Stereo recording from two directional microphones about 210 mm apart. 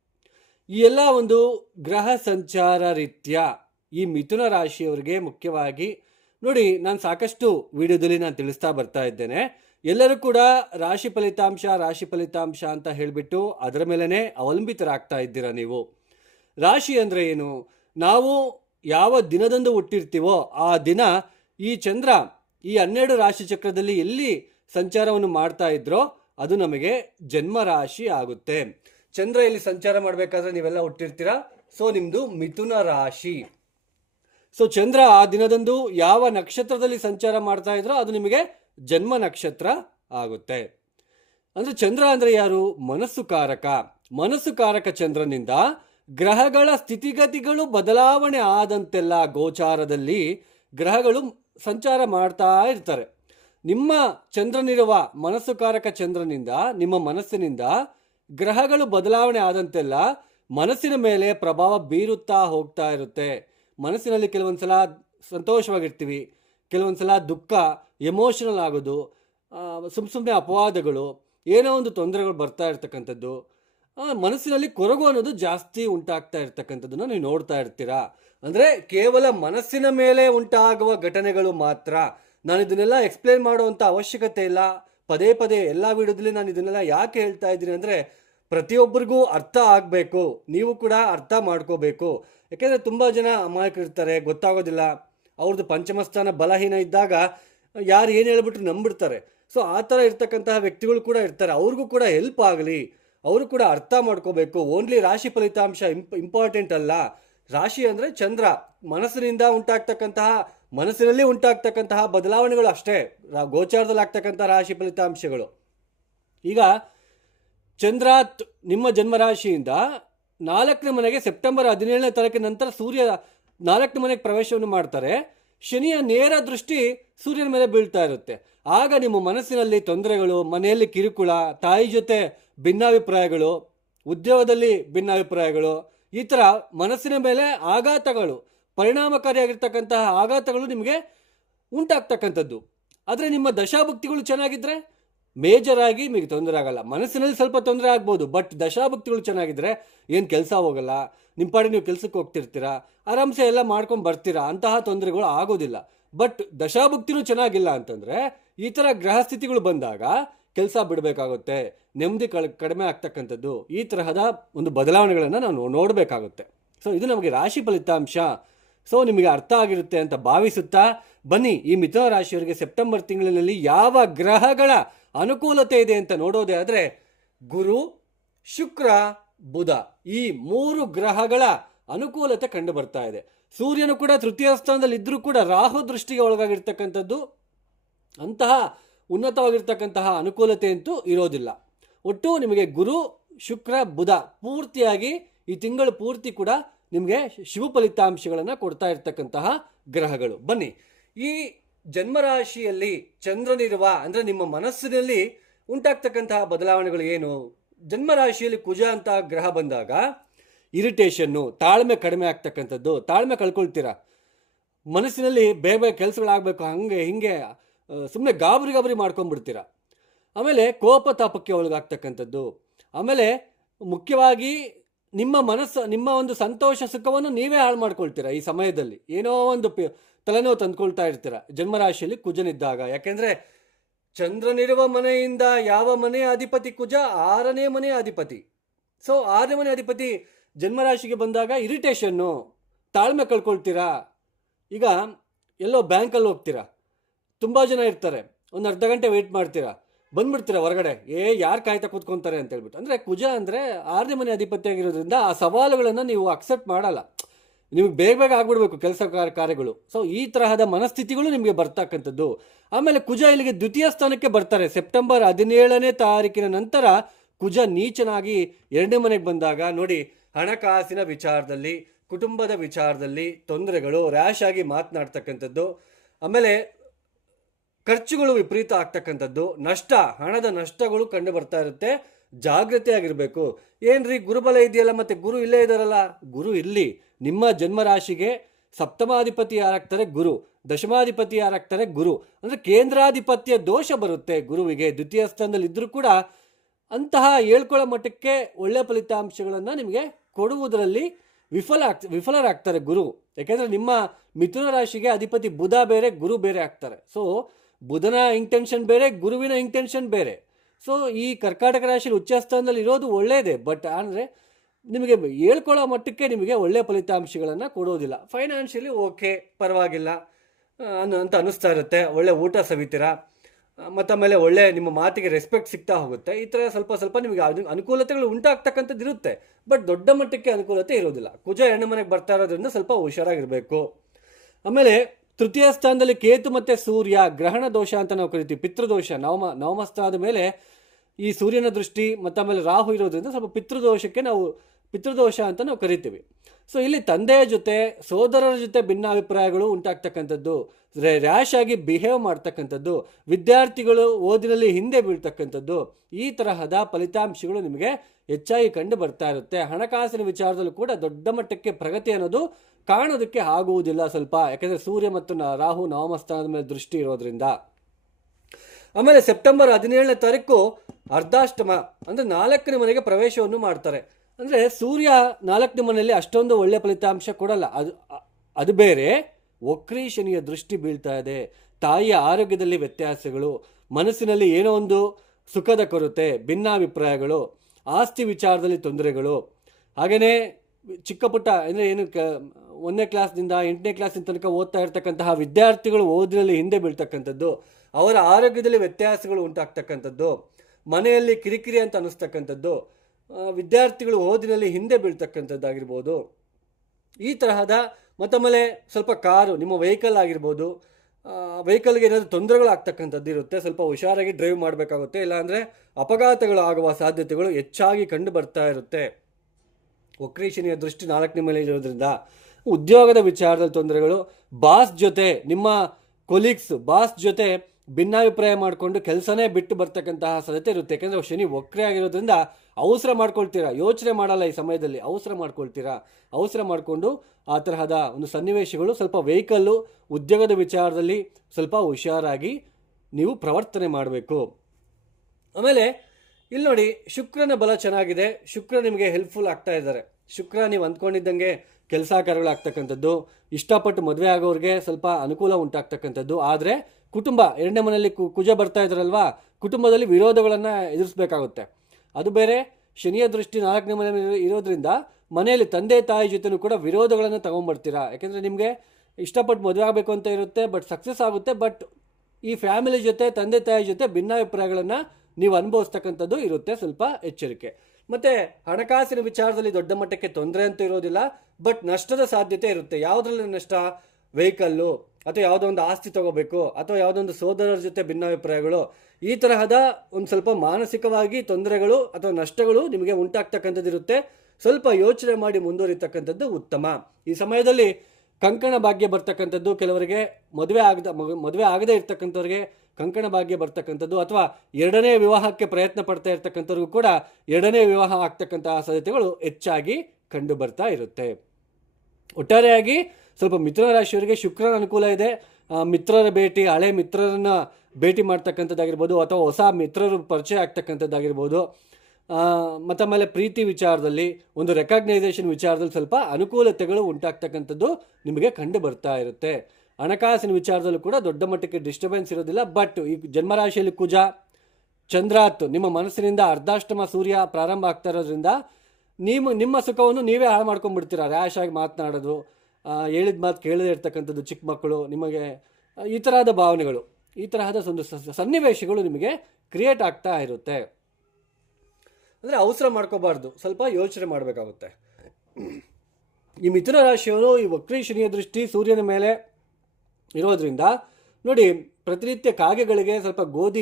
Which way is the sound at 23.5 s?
30° right (ahead or behind).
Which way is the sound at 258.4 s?
30° right (ahead or behind).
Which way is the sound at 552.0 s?
50° right (ahead or behind).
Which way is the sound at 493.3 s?
40° right (ahead or behind).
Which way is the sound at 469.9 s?
25° right (ahead or behind).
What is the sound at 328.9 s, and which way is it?
Speech, 50° right (ahead or behind).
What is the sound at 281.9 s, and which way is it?
Speech, 45° right (ahead or behind).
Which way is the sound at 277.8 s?
50° right (ahead or behind).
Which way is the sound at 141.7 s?
30° right (ahead or behind).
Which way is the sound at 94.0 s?
45° right (ahead or behind).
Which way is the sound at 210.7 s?
30° right (ahead or behind).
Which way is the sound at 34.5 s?
30° right (ahead or behind).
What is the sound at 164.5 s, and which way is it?
Speech, 30° right (ahead or behind).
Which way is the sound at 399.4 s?
50° right (ahead or behind).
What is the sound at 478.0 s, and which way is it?
Speech, 45° right (ahead or behind).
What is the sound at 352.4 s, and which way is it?
Speech, 30° right (ahead or behind).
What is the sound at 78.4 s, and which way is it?
A man's voice, 45° right (ahead or behind).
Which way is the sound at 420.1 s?
50° right (ahead or behind).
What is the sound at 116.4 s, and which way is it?
Speech, 30° right (ahead or behind).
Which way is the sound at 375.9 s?
30° right (ahead or behind).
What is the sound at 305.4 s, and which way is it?
A man's voice, 25° right (ahead or behind).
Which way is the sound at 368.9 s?
50° right (ahead or behind).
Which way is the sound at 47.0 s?
30° right (ahead or behind).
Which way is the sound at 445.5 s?
50° right (ahead or behind).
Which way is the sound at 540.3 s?
25° right (ahead or behind).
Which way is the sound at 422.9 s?
25° right (ahead or behind).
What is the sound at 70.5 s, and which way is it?
Speech, 25° right (ahead or behind).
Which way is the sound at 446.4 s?
50° right (ahead or behind).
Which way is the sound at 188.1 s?
25° right (ahead or behind).